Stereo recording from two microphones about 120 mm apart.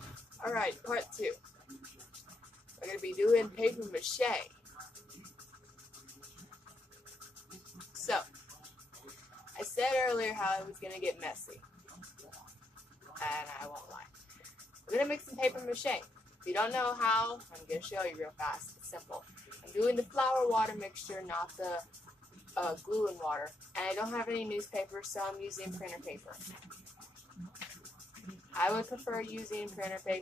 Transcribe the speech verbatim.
Alright, part two. We're going to be doing paper mache. So, I said earlier how it was going to get messy. And I won't lie. We're going to make some paper mache. If you don't know how, I'm going to show you real fast. It's simple. I'm doing the flour water mixture, not the uh, glue and water. And I don't have any newspaper, so I'm using printer paper. I would prefer using printer paper.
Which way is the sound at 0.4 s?
10° left (ahead or behind).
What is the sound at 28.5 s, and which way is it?
Speech, 10° left (ahead or behind).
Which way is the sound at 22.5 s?
10° left (ahead or behind).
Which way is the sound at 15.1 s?
10° left (ahead or behind).